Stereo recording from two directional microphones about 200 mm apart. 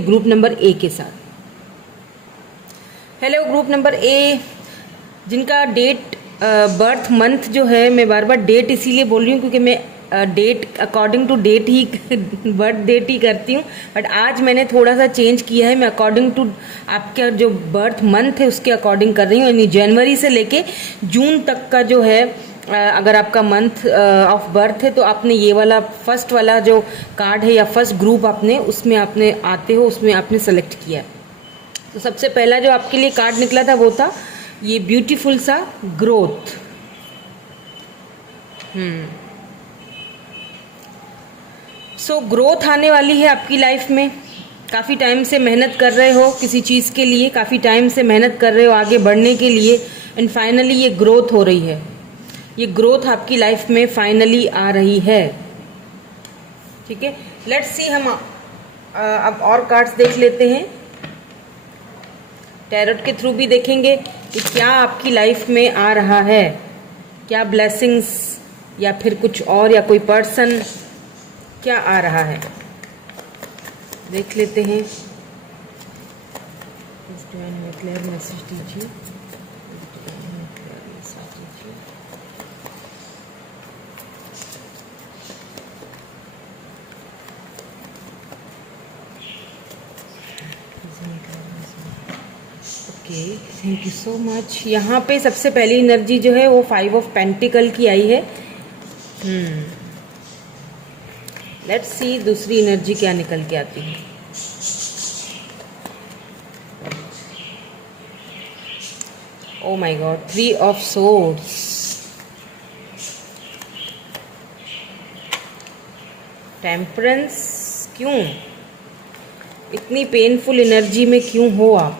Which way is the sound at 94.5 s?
45° right (ahead or behind).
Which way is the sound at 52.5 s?
50° right (ahead or behind).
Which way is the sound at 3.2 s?
50° right (ahead or behind).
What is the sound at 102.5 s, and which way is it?
Speech, 45° right (ahead or behind).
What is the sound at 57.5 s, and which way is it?
A woman's voice, 50° right (ahead or behind).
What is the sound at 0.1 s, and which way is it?
Speech, 50° right (ahead or behind).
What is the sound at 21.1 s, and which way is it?
Speech, 45° right (ahead or behind).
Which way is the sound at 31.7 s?
45° right (ahead or behind).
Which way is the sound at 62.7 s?
50° right (ahead or behind).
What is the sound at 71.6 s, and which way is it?
Speech, 50° right (ahead or behind).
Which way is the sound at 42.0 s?
45° right (ahead or behind).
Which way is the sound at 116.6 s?
50° right (ahead or behind).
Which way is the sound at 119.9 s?
45° right (ahead or behind).